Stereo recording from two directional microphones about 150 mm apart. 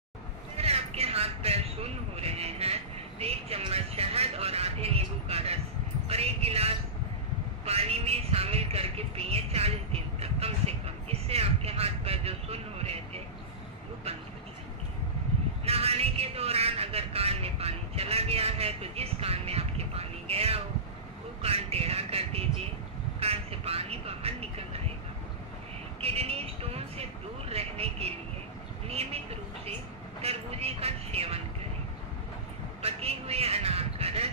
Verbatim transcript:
अगर आपके हाथ पैर सुन्न हो रहे हैं तो एक चम्मच शहद और आधे नींबू का रस और एक गिलास पानी में शामिल करके पिए चालीस दिन तक कम से कम। इससे आपके हाथ पैर जो सुन्न हो रहे थे वो बंद हो जाएंगे। नहाने के दौरान अगर कान में पानी चला गया है तो जिस कान में आपके पानी गया हो वो कान टेढ़ा कर दीजिए, कान से पानी बाहर निकल आएगा। किडनी स्टोन से दूर रहने के लिए नियमित रूप से तरबूजे का सेवन करें। पके हुए अनार का रस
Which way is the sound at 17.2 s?
40° right (ahead or behind).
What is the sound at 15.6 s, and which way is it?
Vehicle, 40° right (ahead or behind).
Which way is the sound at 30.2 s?
45° right (ahead or behind).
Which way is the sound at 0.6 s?
40° right (ahead or behind).